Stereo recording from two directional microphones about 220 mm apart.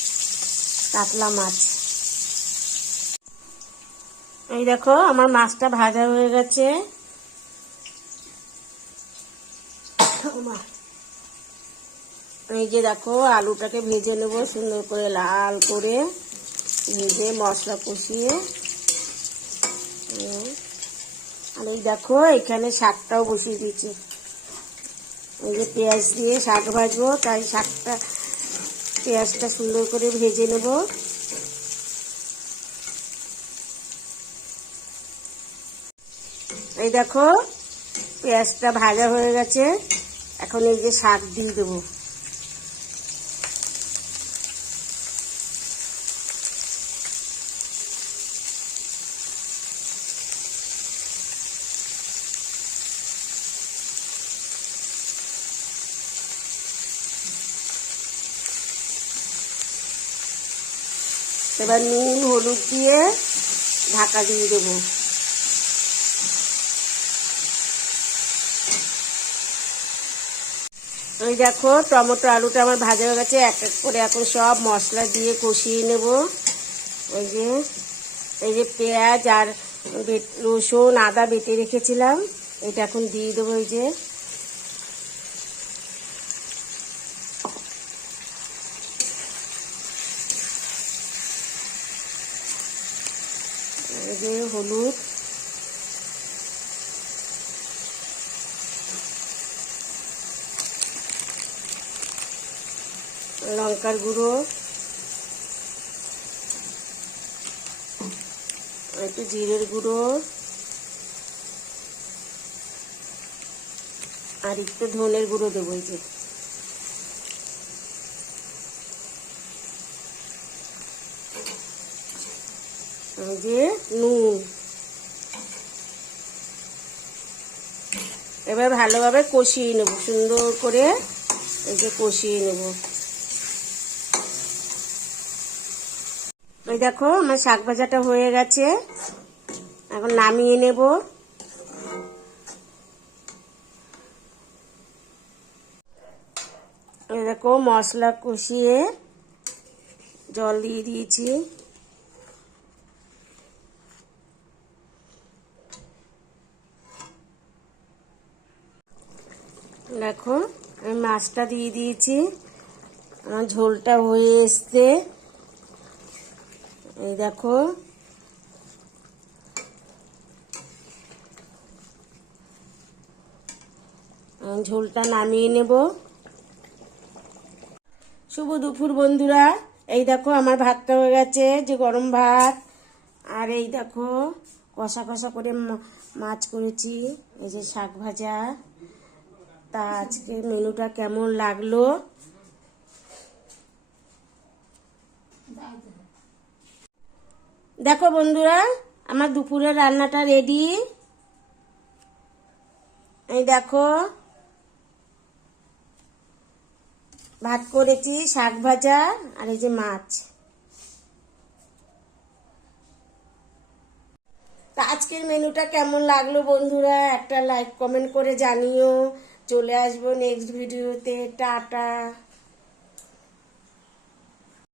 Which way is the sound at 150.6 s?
10° right (ahead or behind).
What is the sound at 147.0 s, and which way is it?
Speech, 10° right (ahead or behind).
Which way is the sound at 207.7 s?
15° right (ahead or behind).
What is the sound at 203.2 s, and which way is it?
A woman's voice, 10° right (ahead or behind).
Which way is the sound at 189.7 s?
15° right (ahead or behind).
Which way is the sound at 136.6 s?
10° right (ahead or behind).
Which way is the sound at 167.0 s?
15° right (ahead or behind).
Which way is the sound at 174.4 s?
20° right (ahead or behind).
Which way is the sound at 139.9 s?
10° right (ahead or behind).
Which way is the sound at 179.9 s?
5° right (ahead or behind).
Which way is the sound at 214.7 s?
15° left (ahead or behind).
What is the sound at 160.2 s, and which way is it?
A woman's voice, centre (ahead or behind).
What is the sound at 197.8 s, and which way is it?
A woman's voice, 5° right (ahead or behind).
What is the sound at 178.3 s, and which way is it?
A woman's voice, 5° right (ahead or behind).